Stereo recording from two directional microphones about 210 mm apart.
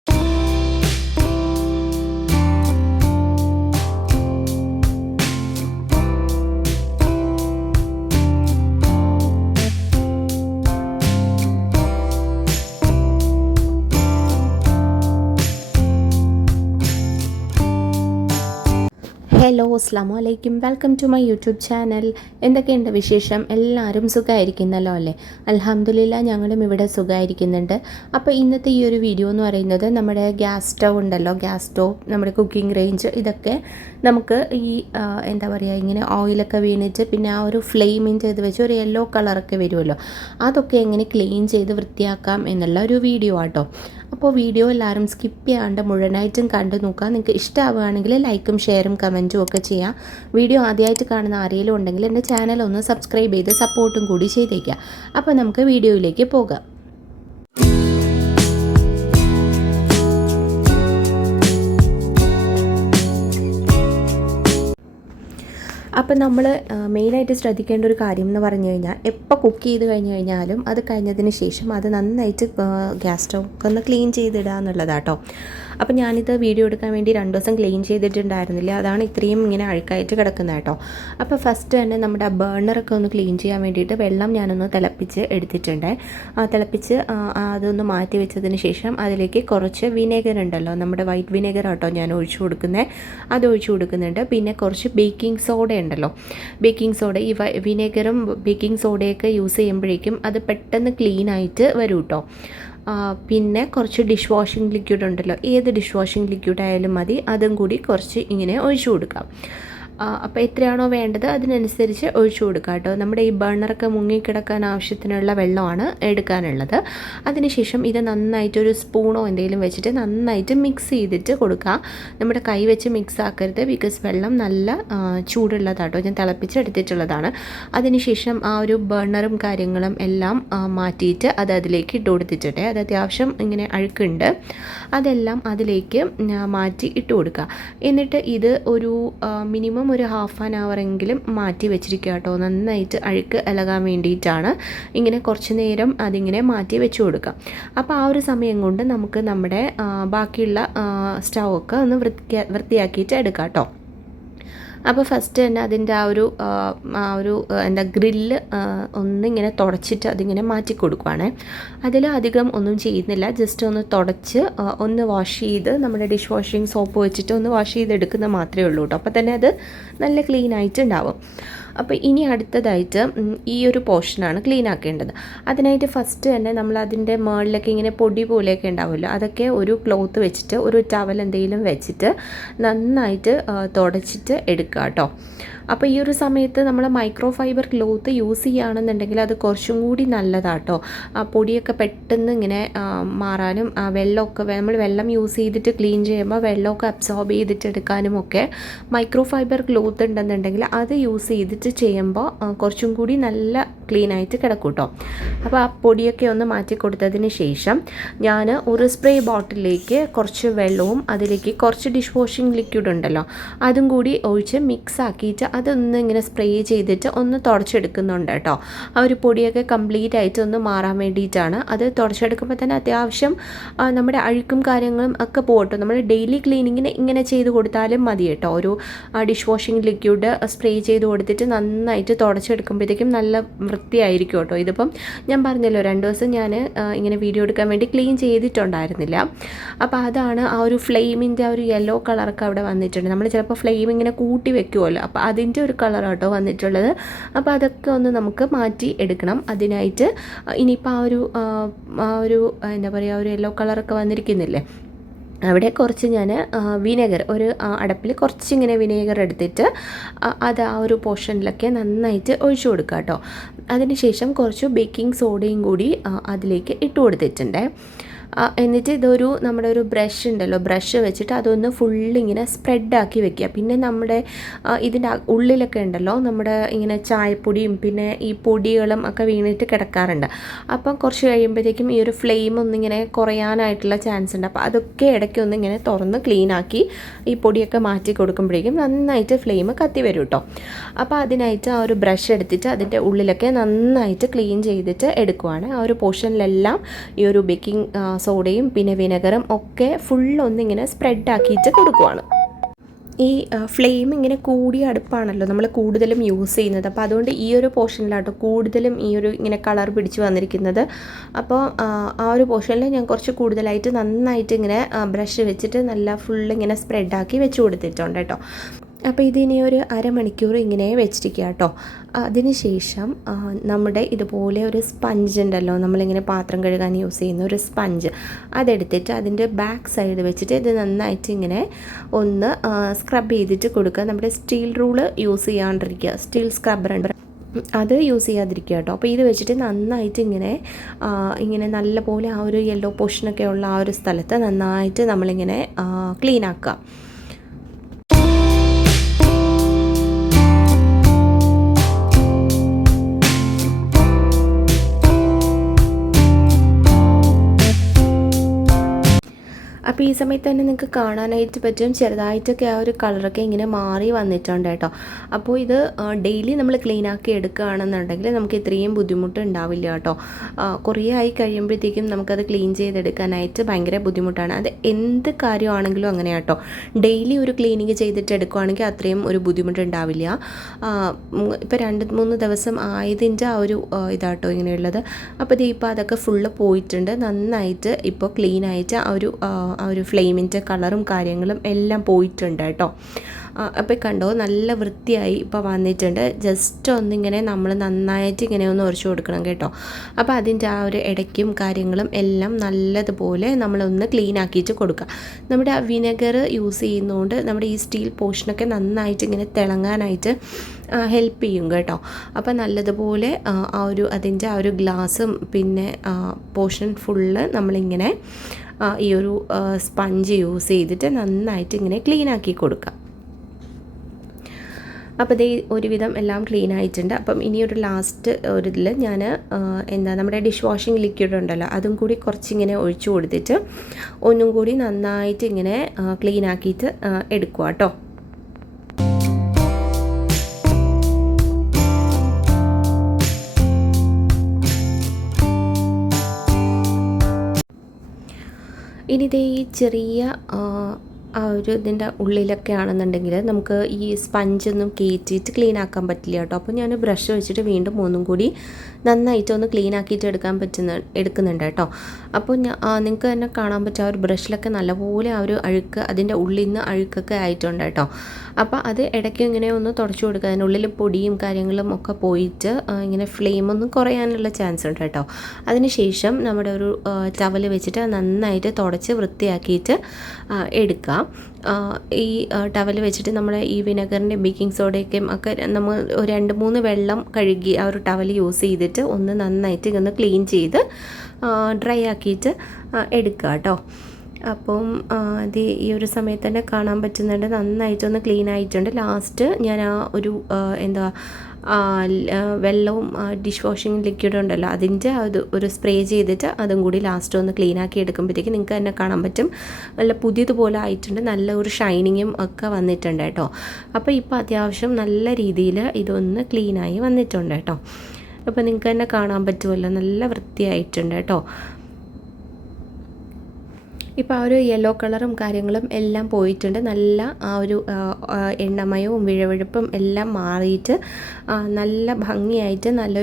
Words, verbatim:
Hello അസ്സലാമു അലൈക്കും, welcome to my YouTube channel. എന്തൊക്കെയുണ്ട് വിശേഷം? എല്ലാവരും സുഖമായിരിക്കുന്നല്ലോ അല്ലേ? അൽഹംദുലില്ലാ ഞങ്ങളും ഇവിടെ സുഖമായിരിക്കുന്നുണ്ട്. അപ്പോൾ ഇന്നത്തെ ഈ ഒരു വീഡിയോ എന്ന് പറയുന്നത് നമ്മുടെ ഗ്യാസ് സ്റ്റൗ ഉണ്ടല്ലോ, ഗ്യാസ് സ്റ്റൗ, നമ്മുടെ കുക്കിംഗ് റേഞ്ച്, ഇതൊക്കെ നമുക്ക് ഈ എന്താ പറയുക, ഇങ്ങനെ ഓയിലൊക്കെ വീണിട്ട് പിന്നെ ആ ഒരു ഫ്ലെയിമിൻ്റെ ഇത് വെച്ച് ഒരു യെല്ലോ കളറൊക്കെ വരുമല്ലോ, അതൊക്കെ എങ്ങനെ ക്ലീൻ ചെയ്ത് വൃത്തിയാക്കാം എന്നുള്ള ഒരു വീഡിയോ ആട്ടോ. അപ്പോൾ വീഡിയോ എല്ലാവരും സ്കിപ്പ് ചെയ്യാണ്ട് മുഴുവനായിട്ടും കണ്ടു നോക്കുക. നിങ്ങൾക്ക് ഇഷ്ടമാവുകയാണെങ്കിൽ ലൈക്കും ഷെയറും കമൻറ്റും ഒക്കെ ചെയ്യാം. വീഡിയോ ആദ്യമായിട്ട് കാണുന്ന ആരെങ്കിലും ഉണ്ടെങ്കിൽ എൻ്റെ ചാനൽ ഒന്ന് സബ്സ്ക്രൈബ് ചെയ്ത് സപ്പോർട്ടും കൂടി ചെയ്തേക്കുക. അപ്പോൾ നമുക്ക് വീഡിയോയിലേക്ക് പോകാം. അപ്പം നമ്മൾ മെയിനായിട്ട് ശ്രദ്ധിക്കേണ്ട ഒരു കാര്യം എന്ന് പറഞ്ഞു കഴിഞ്ഞാൽ, എപ്പോൾ കുക്ക് ചെയ്ത് കഴിഞ്ഞ് കഴിഞ്ഞാലും അത് കഴിഞ്ഞതിന് ശേഷം അത് നന്നായിട്ട് ഗ്യാസ് സ്റ്റൗ ഒന്ന് ക്ലീൻ ചെയ്തിടുക എന്നുള്ളതാട്ടോ. അപ്പോൾ ഞാനിത് വീഡിയോ എടുക്കാൻ വേണ്ടി രണ്ട് ദിവസം ക്ലീൻ ചെയ്തിട്ടുണ്ടായിരുന്നില്ല, അതാണ് ഇത്രയും ഇങ്ങനെ അഴുക്കായിട്ട് കിടക്കുന്നത് കേട്ടോ. അപ്പോൾ ഫസ്റ്റ് തന്നെ നമ്മുടെ ബേർണറൊക്കെ ഒന്ന് ക്ലീൻ ചെയ്യാൻ വേണ്ടിയിട്ട് വെള്ളം ഞാനൊന്ന് തിളപ്പിച്ച് എടുത്തിട്ടുണ്ട്. തിളപ്പിച്ച് അതൊന്ന് മാറ്റി വെച്ചതിന് ശേഷം അതിലേക്ക് കുറച്ച് വിനേഗർ ഉണ്ടല്ലോ, നമ്മുടെ വൈറ്റ് വിനേഗർ ആട്ടോ ഞാൻ ഒഴിച്ചു കൊടുക്കുന്നത്, അത് ഒഴിച്ചു കൊടുക്കുന്നുണ്ട്. പിന്നെ കുറച്ച് ബേക്കിംഗ് സോഡ ഉണ്ടല്ലോ, ബേക്കിംഗ് സോഡ, ഈ വിനേഗറും ബേക്കിംഗ് സോഡയൊക്കെ യൂസ് ചെയ്യുമ്പോഴേക്കും അത് പെട്ടെന്ന് ക്ലീനായിട്ട് വരും കേട്ടോ. പിന്നെ കുറച്ച് ഡിഷ് വാഷിംഗ് ലിക്വിഡ് ഉണ്ടല്ലോ, ഏത് ഡിഷ് വാഷിംഗ് ലിക്വിഡ് ആയാലും മതി, അതും കൂടി കുറച്ച് ഇങ്ങനെ ഒഴിച്ചു കൊടുക്കാം. അപ്പോൾ എത്രയാണോ വേണ്ടത് അതിനനുസരിച്ച് ഒഴിച്ചു കൊടുക്കുക കേട്ടോ. നമ്മുടെ ഈ ബർണറൊക്കെ മുങ്ങിക്കിടക്കാൻ ആവശ്യത്തിനുള്ള വെള്ളമാണ് എടുക്കാനുള്ളത്. അതിനുശേഷം ഇത് നന്നായിട്ടൊരു സ്പൂണോ എന്തെങ്കിലും വെച്ചിട്ട് നന്നായിട്ട് മിക്സ് ചെയ്തിട്ട് കൊടുക്കുക. നമ്മുടെ കൈ വെച്ച് മിക്സ് ആക്കരുത്, ബിക്കോസ് വെള്ളം നല്ല ചൂടുള്ളതാട്ടോ, ഞാൻ തിളപ്പിച്ചെടുത്തിട്ടുള്ളതാണ്. അതിനുശേഷം ആ ഒരു ബർണറും കാര്യങ്ങളും എല്ലാം മാറ്റിയിട്ട് അത് അതിലേക്ക് ഇട്ട് കൊടുത്തിട്ടുണ്ട്. അത് അത്യാവശ്യം ഇങ്ങനെ അഴുക്കുണ്ട്, അതെല്ലാം അതിലേക്ക് മാറ്റി ഇട്ട് കൊടുക്കുക. എന്നിട്ട് ഇത് ഒരു മിനിമം ഒരു ഹാഫ് ആൻ അവർ എങ്കിലും മാറ്റി വെച്ചിരിക്കുക കേട്ടോ. നന്നായിട്ട് അഴുക്ക് ഇളകാൻ വേണ്ടിയിട്ടാണ് ഇങ്ങനെ കുറച്ച് നേരം അതിങ്ങനെ മാറ്റി വെച്ച് കൊടുക്കുക. അപ്പോൾ ആ ഒരു സമയം കൊണ്ട് നമുക്ക് നമ്മുടെ ബാക്കിയുള്ള സ്റ്റൗ ഒക്കെ ഒന്ന് വൃത്തിയാ വൃത്തിയാക്കിയിട്ട് എടുക്കാം കേട്ടോ. അപ്പോൾ ഫസ്റ്റ് തന്നെ അതിൻ്റെ ആ ഒരു ആ ഒരു എന്താ ഗ്രില്ല് ഒന്നിങ്ങനെ തുടച്ചിട്ട് അതിങ്ങനെ മാറ്റി കൊടുക്കുവാണ്. അതിൽ അധികം ഒന്നും ചെയ്യുന്നില്ല, ജസ്റ്റ് ഒന്ന് തുടച്ച് ഒന്ന് വാഷ് ചെയ്ത് നമ്മുടെ ഡിഷ് വാഷിംഗ് സോപ്പ് വെച്ചിട്ട് ഒന്ന് വാഷ് ചെയ്തെടുക്കുന്നത് മാത്രമേ ഉള്ളൂ കേട്ടോ. അപ്പോൾ തന്നെ അത് നല്ല ക്ലീൻ ആയിട്ടുണ്ടാവും. അപ്പോൾ ഇനി അടുത്തതായിട്ട് ഈ ഒരു പോർഷനാണ് ക്ലീൻ ആക്കേണ്ടത്. അതിനായിട്ട് ഫസ്റ്റ് തന്നെ നമ്മൾ അതിൻ്റെ മുകളിലൊക്കെ ഇങ്ങനെ പൊടി പോലെയൊക്കെ ഉണ്ടാവുമല്ലോ, അതൊക്കെ ഒരു ക്ലോത്ത് വെച്ചിട്ട് ഒരു ടവൽ എന്തെങ്കിലും വെച്ചിട്ട് നന്നായിട്ട് തുടച്ചിട്ട് എടുക്കുക കേട്ടോ. അപ്പോൾ ഈ ഒരു സമയത്ത് നമ്മൾ മൈക്രോ ഫൈബർ ക്ലോത്ത് യൂസ് ചെയ്യുകയാണെന്നുണ്ടെങ്കിൽ അത് കുറച്ചും കൂടി നല്ലതാട്ടോ. ആ പൊടിയൊക്കെ പെട്ടെന്ന് ഇങ്ങനെ മാറാനും വെള്ളമൊക്കെ നമ്മൾ വെള്ളം യൂസ് ചെയ്തിട്ട് ക്ലീൻ ചെയ്യുമ്പോൾ വെള്ളമൊക്കെ അബ്സോർബ് ചെയ്തിട്ടെടുക്കാനും ഒക്കെ മൈക്രോ ഫൈബർ ക്ലോത്ത് ഉണ്ടെന്നുണ്ടെങ്കിൽ അത് യൂസ് ചെയ്തിട്ട് ചെയ്യുമ്പോൾ കുറച്ചും കൂടി നല്ല ക്ലീനായിട്ട് കിടക്കും കേട്ടോ. അപ്പോൾ ആ പൊടിയൊക്കെ ഒന്ന് മാറ്റി കൊടുത്തതിന് ശേഷം ഞാൻ ഒരു സ്പ്രേ ബോട്ടിലേക്ക് കുറച്ച് വെള്ളവും അതിലേക്ക് കുറച്ച് ഡിഷ് വാഷിംഗ് ലിക്വിഡ് ഉണ്ടല്ലോ അതും കൂടി ഒഴിച്ച് മിക്സ് ആക്കിയിട്ട് അതൊന്ന് ഇങ്ങനെ സ്പ്രേ ചെയ്തിട്ട് ഒന്ന് തുടച്ചെടുക്കുന്നുണ്ട് കേട്ടോ. ആ ഒരു പൊടിയൊക്കെ കംപ്ലീറ്റ് ആയിട്ട് ഒന്ന് മാറാൻ വേണ്ടിയിട്ടാണ്. അത് തുടച്ചെടുക്കുമ്പോൾ തന്നെ അത്യാവശ്യം നമ്മുടെ അഴുക്കും കാര്യങ്ങളും ഒക്കെ പോകട്ടോ. നമ്മൾ ഡെയിലി ക്ലീനിങ്ങിന് ഇങ്ങനെ ചെയ്ത് കൊടുത്താലും മതി കേട്ടോ. ഒരു ഡിഷ് വാഷിംഗ് ലിക്വിഡ് സ്പ്രേ ചെയ്ത് കൊടുത്തിട്ട് നന്നായിട്ട് തുടച്ചെടുക്കുമ്പോഴത്തേക്കും നല്ല വൃത്തിയായിരിക്കും കേട്ടോ. ഇതിപ്പം ഞാൻ പറഞ്ഞല്ലോ, രണ്ട് ദിവസം ഞാൻ ഇങ്ങനെ വീഡിയോ എടുക്കാൻ വേണ്ടി ക്ലീൻ ചെയ്തിട്ടുണ്ടായിരുന്നില്ല. അപ്പോൾ അതാണ് ആ ഒരു ഫ്ലെയിമിൻ്റെ ആ ഒരു യെല്ലോ കളറൊക്കെ അവിടെ വന്നിട്ടുണ്ട്. നമ്മൾ ചിലപ്പോൾ ഫ്ലെയിം ഇങ്ങനെ കൂട്ടി വെക്കുമല്ലോ, അപ്പോൾ അതിൻ്റെ ഒരു കളർ കേട്ടോ വന്നിട്ടുള്ളത്. അപ്പോൾ അതൊക്കെ ഒന്ന് നമുക്ക് മാറ്റി എടുക്കണം. അതിനായിട്ട് ഇനിയിപ്പോൾ ആ ഒരു ആ ഒരു എന്താ പറയുക, ഒരു യെല്ലോ കളറൊക്കെ വന്നിരിക്കുന്നില്ലേ, അവിടെ കുറച്ച് ഞാൻ വിനെഗർ, ഒരു അടപ്പിൽ കുറച്ചിങ്ങനെ വിനെഗർ എടുത്തിട്ട് അത് ആ ഒരു പോർഷനിലൊക്കെ നന്നായിട്ട് ഒഴിച്ചു കൊടുക്കുക കേട്ടോ. അതിനുശേഷം കുറച്ച് ബേക്കിംഗ് സോഡയും കൂടി അതിലേക്ക് ഇട്ട് കൊടുത്തിട്ടുണ്ട്. എന്നിട്ട് ഇതൊരു നമ്മുടെ ഒരു ബ്രഷ് ഉണ്ടല്ലോ, ബ്രഷ് വെച്ചിട്ട് അതൊന്ന് ഫുള്ളിങ്ങനെ സ്പ്രെഡാക്കി വെക്കുക. പിന്നെ നമ്മുടെ ഇതിൻ്റെ ഉള്ളിലൊക്കെ ഉണ്ടല്ലോ നമ്മുടെ ഇങ്ങനെ ചായപ്പൊടിയും പിന്നെ ഈ പൊടികളും ഒക്കെ വീണിട്ട് കിടക്കാറുണ്ട്. അപ്പം കുറച്ച് കഴിയുമ്പോഴത്തേക്കും ഈ ഒരു ഫ്ലെയിം ഒന്നിങ്ങനെ കുറയാനായിട്ടുള്ള ചാൻസ് ഉണ്ട്. അപ്പോൾ അതൊക്കെ ഇടയ്ക്ക് ഒന്ന് ഇങ്ങനെ തുറന്ന് ക്ലീനാക്കി ഈ പൊടിയൊക്കെ മാറ്റി കൊടുക്കുമ്പോഴേക്കും നന്നായിട്ട് ഫ്ലെയിം കത്തി വരും കേട്ടോ. അപ്പോൾ അതിനായിട്ട് ആ ഒരു ബ്രഷ് എടുത്തിട്ട് അതിൻ്റെ ഉള്ളിലൊക്കെ നന്നായിട്ട് ക്ലീൻ ചെയ്തിട്ട് എടുക്കുവാണ്. ആ ഒരു പോർഷനിലെല്ലാം ഈ ഒരു ബേക്കിംഗ് സോഡയും പിന്നെ വിനെഗറും ഒക്കെ ഫുള്ളൊന്നിങ്ങനെ സ്പ്രെഡാക്കിയിട്ട് കൊടുക്കുവാണ്. ഈ ഫ്ലെയിം ഇങ്ങനെ കൂടിയ അടുപ്പാണല്ലോ നമ്മൾ കൂടുതലും യൂസ് ചെയ്യുന്നത്. അപ്പോൾ അതുകൊണ്ട് ഈ ഒരു പോർഷനിലാട്ടോ കൂടുതലും ഈ ഒരു ഇങ്ങനെ കളർ പിടിച്ച് വന്നിരിക്കുന്നത്. അപ്പോൾ ആ ഒരു പോർഷനിൽ ഞാൻ കുറച്ച് കൂടുതലായിട്ട് നന്നായിട്ട് ഇങ്ങനെ ബ്രഷ് വെച്ചിട്ട് നല്ല ഫുള്ളിങ്ങനെ സ്പ്രെഡാക്കി വെച്ച് കൊടുത്തിട്ടുണ്ട് കേട്ടോ. അപ്പോൾ ഇതിനി ഒരു അരമണിക്കൂർ ഇങ്ങനെ വെച്ചിരിക്കുക കേട്ടോ. അതിന് ശേഷം നമ്മുടെ ഇതുപോലെ ഒരു സ്പഞ്ച് ഉണ്ടല്ലോ, നമ്മളിങ്ങനെ പാത്രം കഴുകാൻ യൂസ് ചെയ്യുന്ന ഒരു സ്പഞ്ച്, അതെടുത്തിട്ട് അതിൻ്റെ ബാക്ക് സൈഡ് വെച്ചിട്ട് ഇത് നന്നായിട്ട് ഇങ്ങനെ ഒന്ന് സ്ക്രബ് ചെയ്തിട്ട് കൊടുക്കുക. നമ്മുടെ steel rule use ചെയ്യാണ്ടിരിക്കുക, steel scrubber ഉണ്ട് അത് യൂസ് ചെയ്യാതിരിക്കുക കേട്ടോ. അപ്പോൾ ഇത് വെച്ചിട്ട് നന്നായിട്ട് ഇങ്ങനെ ഇങ്ങനെ നല്ലപോലെ ആ ഒരു യെല്ലോ പോർഷനൊക്കെ ഉള്ള ആ ഒരു സ്ഥലത്ത് നന്നായിട്ട് നമ്മളിങ്ങനെ ക്ലീൻ ആക്കുക. അപ്പോൾ ഈ സമയത്ത് തന്നെ നിങ്ങൾക്ക് കാണാനായിട്ട് പറ്റും ചെറുതായിട്ടൊക്കെ ആ ഒരു കളറൊക്കെ ഇങ്ങനെ മാറി വന്നിട്ടുണ്ട് കേട്ടോ. അപ്പോൾ ഇത് ഡെയിലി നമ്മൾ ക്ലീനാക്കി എടുക്കുകയാണെന്നുണ്ടെങ്കിൽ നമുക്ക് ഇത്രയും ബുദ്ധിമുട്ട് ഉണ്ടാവില്ല കേട്ടോ. കുറേ ആയി കഴിയുമ്പോഴത്തേക്കും നമുക്കത് ക്ലീൻ ചെയ്തെടുക്കാനായിട്ട് ഭയങ്കര ബുദ്ധിമുട്ടാണ്. അത് എന്ത് കാര്യമാണെങ്കിലും അങ്ങനെ കേട്ടോ. ഡെയിലി ഒരു ക്ലീനിങ് ചെയ്തിട്ട് എടുക്കുകയാണെങ്കിൽ അത്രയും ഒരു ബുദ്ധിമുട്ടുണ്ടാവില്ല. ഇപ്പോൾ രണ്ട് മൂന്ന് ദിവസം ആയതിൻ്റെ ആ ഒരു ഇതാട്ടോ ഇങ്ങനെയുള്ളത്. അപ്പോൾ ഇത് ഇപ്പോൾ അതൊക്കെ ഫുള്ള് പോയിട്ടുണ്ട്, നന്നായിട്ട് ഇപ്പോൾ ക്ലീനായിട്ട് ആ ഒരു ആ ഒരു ഫ്ലെയിമിൻ്റെ കളറും കാര്യങ്ങളും എല്ലാം പോയിട്ടുണ്ട് കേട്ടോ. അപ്പോൾ കണ്ടോ നല്ല വൃത്തിയായി ഇപ്പോൾ വന്നിട്ടുണ്ട്. ജസ്റ്റ് ഒന്നിങ്ങനെ നമ്മൾ നന്നായിട്ട് ഇങ്ങനെ ഒന്ന് ഉരച്ചു കൊടുക്കണം കേട്ടോ. അപ്പോൾ അതിൻ്റെ ആ ഒരു ഇടയ്ക്കും കാര്യങ്ങളും എല്ലാം നല്ലതുപോലെ നമ്മളൊന്ന് ക്ലീൻ ആക്കിയിട്ട് കൊടുക്കുക. നമ്മുടെ ആ വിനെഗർ യൂസ് ചെയ്യുന്നതുകൊണ്ട് നമ്മുടെ ഈ സ്റ്റീൽ പോർഷനൊക്കെ നന്നായിട്ട് ഇങ്ങനെ തിളങ്ങാനായിട്ട് ഹെൽപ്പ് ചെയ്യും കേട്ടോ. അപ്പോൾ നല്ലതുപോലെ ആ ഒരു അതിൻ്റെ ആ ഒരു ഗ്ലാസും പിന്നെ പോർഷൻ ഫുള്ള് നമ്മളിങ്ങനെ ഈ ഒരു സ്പഞ്ച് യൂസ് ചെയ്തിട്ട് നന്നായിട്ട് ഇങ്ങനെ ക്ലീൻ ആക്കി കൊടുക്കാം. അപ്പോൾ ഇത് ഒരുവിധം എല്ലാം ക്ലീൻ ആയിട്ടുണ്ട്. അപ്പം ഇനിയൊരു ലാസ്റ്റ് ഒരു ഇതിൽ ഞാൻ എന്താ നമ്മുടെ ഡിഷ് വാഷിംഗ് ലിക്വിഡ് ഉണ്ടല്ലോ അതും കൂടി കുറച്ചിങ്ങനെ ഒഴിച്ചു കൊടുത്തിട്ട് ഒന്നും കൂടി നന്നായിട്ട് ഇങ്ങനെ ക്ലീൻ ആക്കിയിട്ട് എടുക്കുക കേട്ടോ. ഇനി ഇതേ ഈ ചെറിയ ആ ഒരു ഇതിൻ്റെ ഉള്ളിലൊക്കെ ആണെന്നുണ്ടെങ്കിൽ നമുക്ക് ഈ സ്പഞ്ചൊന്നും കയറ്റിയിട്ട് ക്ലീൻ ആക്കാൻ പറ്റില്ല കേട്ടോ. അപ്പോൾ ഞാൻ ബ്രഷ് വെച്ചിട്ട് വീണ്ടും ഒന്നും കൂടി നന്നായിട്ടൊന്ന് ക്ലീൻ ആക്കിയിട്ട് എടുക്കാൻ പറ്റുന്ന എടുക്കുന്നുണ്ട് കേട്ടോ. അപ്പോൾ ഞാൻ നിങ്ങൾക്ക് തന്നെ കാണാൻ പറ്റും ആ ഒരു ബ്രഷിലൊക്കെ നല്ലപോലെ ആ ഒരു അഴുക്ക് അതിൻ്റെ ഉള്ളിൽ നിന്ന് അഴുക്കൊക്കെ ആയിട്ടുണ്ട് കേട്ടോ. അപ്പോൾ അത് ഇടയ്ക്ക് ഇങ്ങനെ ഒന്ന് തുടച്ചു കൊടുക്കുക. അതിനുള്ളിൽ പൊടിയും കാര്യങ്ങളും ഒക്കെ പോയിട്ട് ഇങ്ങനെ ഫ്ലെയിം ഒന്ന് കുറയാനുള്ള ചാൻസ് ഉണ്ട് കേട്ടോ. അതിനുശേഷം നമ്മുടെ ഒരു ടവൽ വെച്ചിട്ട് നന്നായിട്ട് തുടച്ച് വൃത്തിയാക്കിയിട്ട് എടുക്കുക. ഈ ടവൽ വെച്ചിട്ട് നമ്മൾ ഈ വിനെഗറിൻ്റെ ബേക്കിംഗ് സോഡയൊക്കെ ഒക്കെ നമ്മൾ ഒരു രണ്ട് മൂന്ന് വെള്ളം കഴുകി ആ ഒരു ടവൽ യൂസ് ചെയ്തിട്ട് ഒന്ന് നന്നായിട്ട് ഒന്ന് ക്ലീൻ ചെയ്ത് ഡ്രൈ ആക്കിയിട്ട് എടുക്കുക കേട്ടോ. അപ്പം അത് ഈ ഒരു സമയത്ത് തന്നെ കാണാൻ പറ്റുന്നുണ്ട് നന്നായിട്ടൊന്ന് ക്ലീൻ ആയിട്ടുണ്ട്. ലാസ്റ്റ് ഞാൻ ആ ഒരു എന്താ വെള്ളവും ഡിഷ് വാഷിംഗ് ലിക്വിഡ് ഉണ്ടല്ലോ അതിൻ്റെ അത് ഒരു സ്പ്രേ ചെയ്തിട്ട് അതും കൂടി ലാസ്റ്റ് ഒന്ന് ക്ലീൻ ആക്കി എടുക്കുമ്പോഴത്തേക്ക് നിങ്ങൾക്ക് തന്നെ കാണാൻ പറ്റും നല്ല പുതിയതുപോലെ ആയിട്ടുണ്ട്, നല്ല ഒരു ഷൈനിങ്ങും ഒക്കെ വന്നിട്ടുണ്ട് കേട്ടോ. അപ്പോൾ ഇപ്പോൾ അത്യാവശ്യം നല്ല രീതിയിൽ ഇതൊന്ന് ക്ലീനായി വന്നിട്ടുണ്ട് കേട്ടോ. അപ്പോൾ നിങ്ങൾക്ക് തന്നെ കാണാൻ പറ്റുമല്ലോ നല്ല വൃത്തിയായിട്ടുണ്ട് കേട്ടോ. ഇപ്പോൾ ആ ഒരു യെല്ലോ കളറും കാര്യങ്ങളും എല്ലാം പോയിട്ടുണ്ട്. നല്ല ആ ഒരു എണ്ണമയവും വിഴവെഴുപ്പും എല്ലാം മാറിയിട്ട് നല്ല ഭംഗിയായിട്ട് നല്ല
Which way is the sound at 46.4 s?
15° right (ahead or behind).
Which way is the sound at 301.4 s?
Centre (ahead or behind).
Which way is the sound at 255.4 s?
5° right (ahead or behind).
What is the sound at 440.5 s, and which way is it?
Music, centre (ahead or behind).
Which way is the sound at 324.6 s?
10° right (ahead or behind).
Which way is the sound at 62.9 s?
Centre (ahead or behind).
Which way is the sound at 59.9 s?
Centre (ahead or behind).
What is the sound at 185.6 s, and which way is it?
A woman's voice, 5° left (ahead or behind).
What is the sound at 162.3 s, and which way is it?
A woman's voice, 5° right (ahead or behind).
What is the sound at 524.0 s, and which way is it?
A woman's voice, 5° right (ahead or behind).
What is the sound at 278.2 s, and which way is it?
A woman's voice, centre (ahead or behind).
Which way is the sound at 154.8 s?
Centre (ahead or behind).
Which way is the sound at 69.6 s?
25° right (ahead or behind).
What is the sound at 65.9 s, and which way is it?
A woman's voice, 5° right (ahead or behind).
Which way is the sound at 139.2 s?
5° right (ahead or behind).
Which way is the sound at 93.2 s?
10° right (ahead or behind).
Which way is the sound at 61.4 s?
Centre (ahead or behind).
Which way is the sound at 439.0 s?
Centre (ahead or behind).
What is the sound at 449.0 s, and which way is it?
Speech, centre (ahead or behind).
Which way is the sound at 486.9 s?
Centre (ahead or behind).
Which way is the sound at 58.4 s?
Centre (ahead or behind).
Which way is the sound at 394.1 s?
5° right (ahead or behind).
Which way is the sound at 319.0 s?
15° right (ahead or behind).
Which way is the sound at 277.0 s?
10° right (ahead or behind).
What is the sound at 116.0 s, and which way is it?
A woman's voice, 5° right (ahead or behind).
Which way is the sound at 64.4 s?
Centre (ahead or behind).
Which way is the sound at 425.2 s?
5° right (ahead or behind).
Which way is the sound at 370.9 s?
10° right (ahead or behind).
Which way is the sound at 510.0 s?
5° right (ahead or behind).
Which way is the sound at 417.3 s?
5° right (ahead or behind).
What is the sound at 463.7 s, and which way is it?
A woman's voice, centre (ahead or behind).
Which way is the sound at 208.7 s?
Centre (ahead or behind).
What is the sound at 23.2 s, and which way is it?
A woman's voice, 20° right (ahead or behind).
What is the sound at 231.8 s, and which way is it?
A woman's voice, centre (ahead or behind).